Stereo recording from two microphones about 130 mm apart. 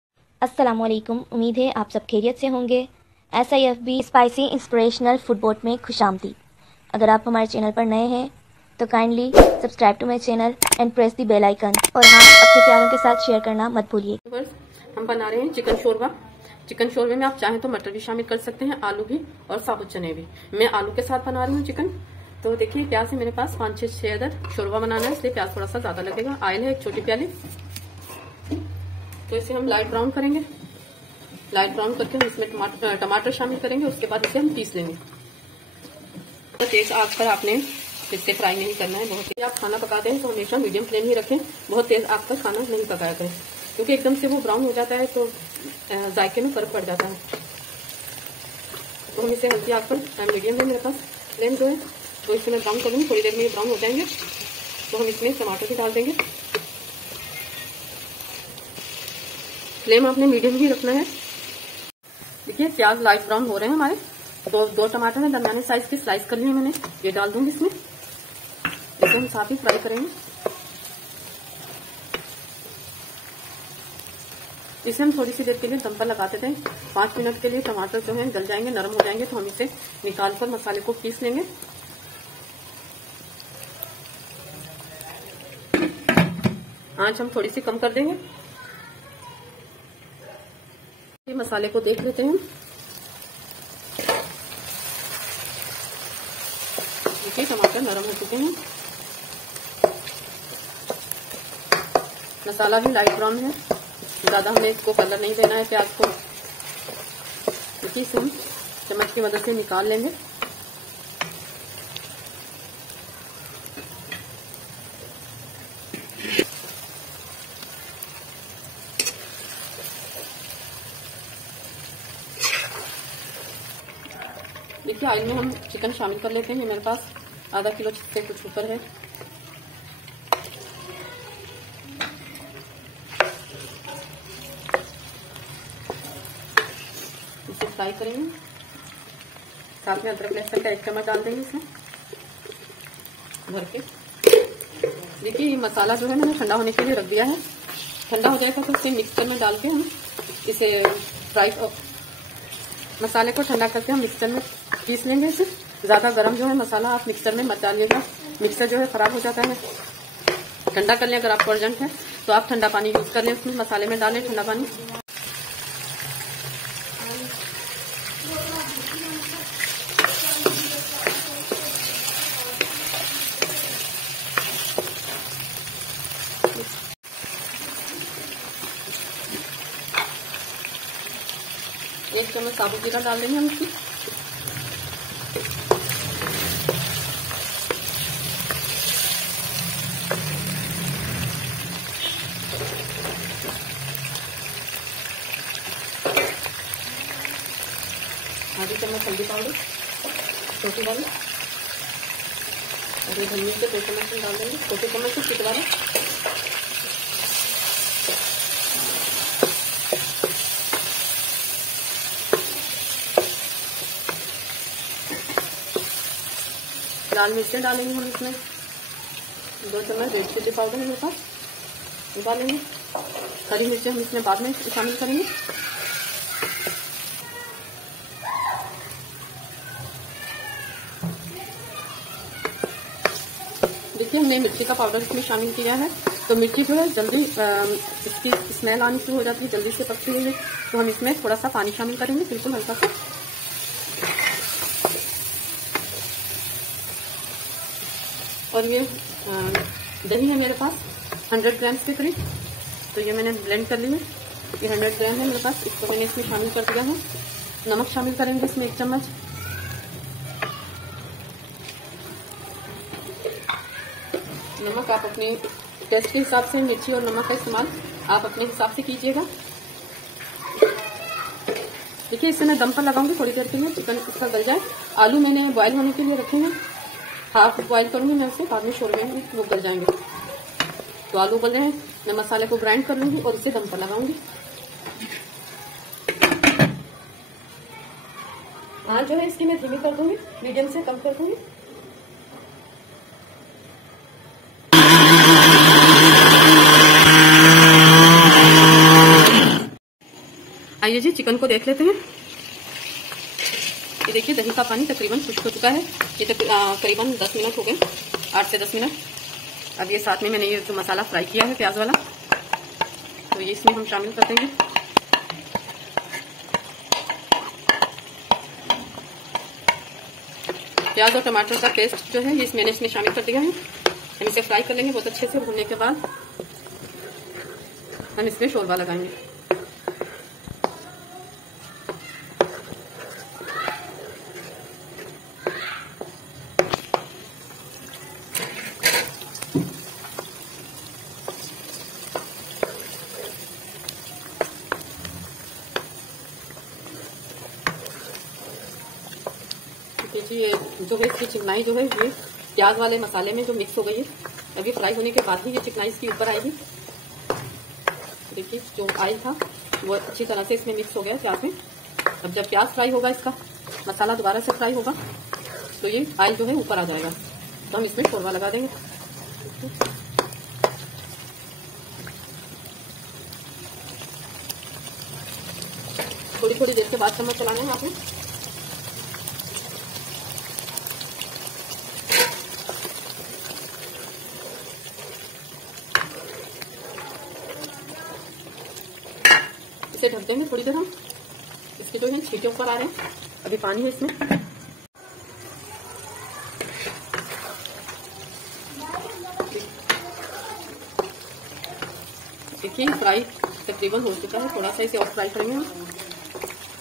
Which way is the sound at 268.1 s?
40° right (ahead or behind).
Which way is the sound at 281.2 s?
40° right (ahead or behind).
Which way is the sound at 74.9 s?
20° right (ahead or behind).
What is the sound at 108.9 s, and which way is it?
Speech, 25° right (ahead or behind).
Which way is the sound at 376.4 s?
30° right (ahead or behind).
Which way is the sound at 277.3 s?
40° right (ahead or behind).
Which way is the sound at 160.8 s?
10° right (ahead or behind).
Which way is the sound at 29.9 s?
20° right (ahead or behind).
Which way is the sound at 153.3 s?
20° right (ahead or behind).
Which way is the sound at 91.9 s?
30° right (ahead or behind).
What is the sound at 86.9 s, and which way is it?
A woman's voice, 15° right (ahead or behind).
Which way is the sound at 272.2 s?
25° right (ahead or behind).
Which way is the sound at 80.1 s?
15° right (ahead or behind).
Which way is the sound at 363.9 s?
30° right (ahead or behind).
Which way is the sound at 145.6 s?
30° right (ahead or behind).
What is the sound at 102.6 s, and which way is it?
Speech, 25° right (ahead or behind).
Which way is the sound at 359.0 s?
45° right (ahead or behind).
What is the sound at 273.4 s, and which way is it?
A woman's voice, 35° right (ahead or behind).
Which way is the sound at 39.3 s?
60° right (ahead or behind).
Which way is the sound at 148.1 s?
45° right (ahead or behind).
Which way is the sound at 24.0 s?
Centre (ahead or behind).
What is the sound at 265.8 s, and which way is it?
A woman's voice, 35° right (ahead or behind).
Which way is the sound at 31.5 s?
30° right (ahead or behind).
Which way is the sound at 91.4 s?
15° right (ahead or behind).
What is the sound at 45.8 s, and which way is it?
Sizzle, 80° right.